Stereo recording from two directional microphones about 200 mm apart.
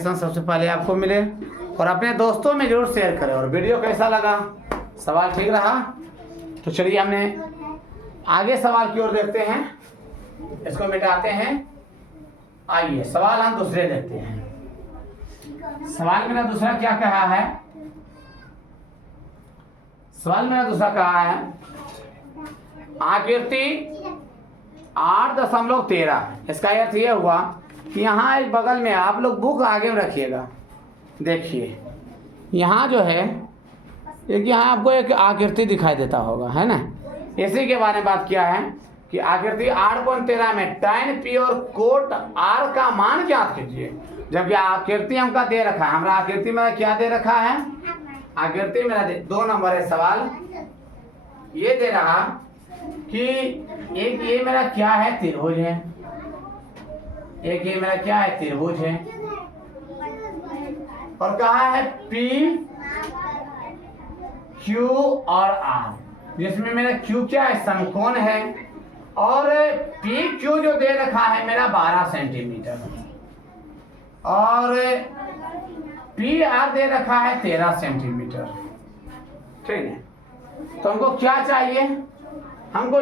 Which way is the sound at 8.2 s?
20° right (ahead or behind).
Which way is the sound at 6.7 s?
5° right (ahead or behind).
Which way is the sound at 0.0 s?
Centre (ahead or behind).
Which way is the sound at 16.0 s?
5° left (ahead or behind).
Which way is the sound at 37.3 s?
5° right (ahead or behind).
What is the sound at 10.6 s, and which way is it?
Speech, 15° right (ahead or behind).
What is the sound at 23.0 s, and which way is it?
Speech, 5° right (ahead or behind).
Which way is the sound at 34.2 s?
25° right (ahead or behind).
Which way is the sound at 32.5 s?
25° right (ahead or behind).